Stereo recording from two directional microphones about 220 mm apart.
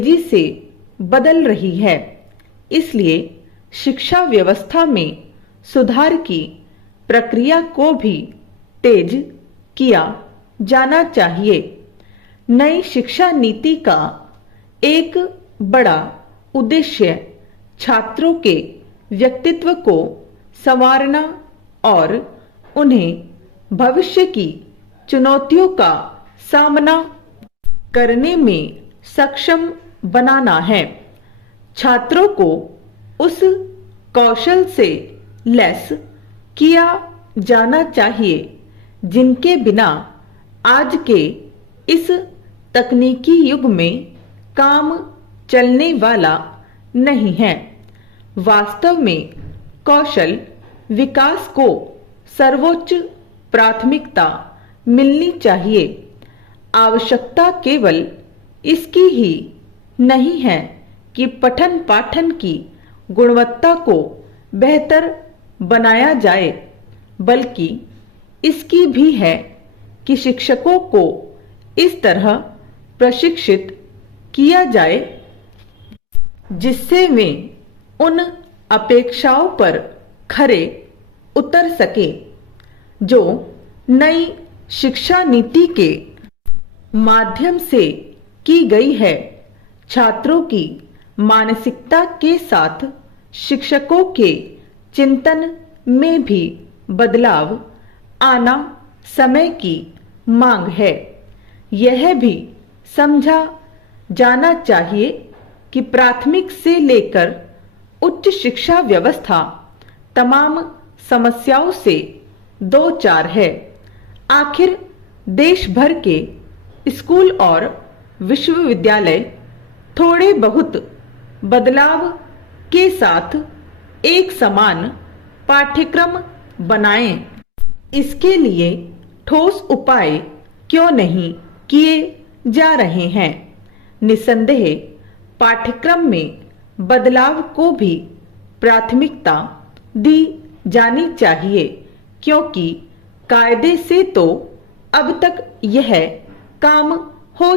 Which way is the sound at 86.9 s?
50° left (ahead or behind).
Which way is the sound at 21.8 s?
45° left (ahead or behind).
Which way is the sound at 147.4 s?
45° left (ahead or behind).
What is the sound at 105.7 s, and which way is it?
A woman's voice, 50° left (ahead or behind).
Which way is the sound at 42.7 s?
50° left (ahead or behind).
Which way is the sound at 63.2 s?
45° left (ahead or behind).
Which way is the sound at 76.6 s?
50° left (ahead or behind).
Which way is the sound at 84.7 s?
45° left (ahead or behind).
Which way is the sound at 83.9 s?
50° left (ahead or behind).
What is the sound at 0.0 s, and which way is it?
A woman's voice, 45° left (ahead or behind).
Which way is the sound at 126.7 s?
50° left (ahead or behind).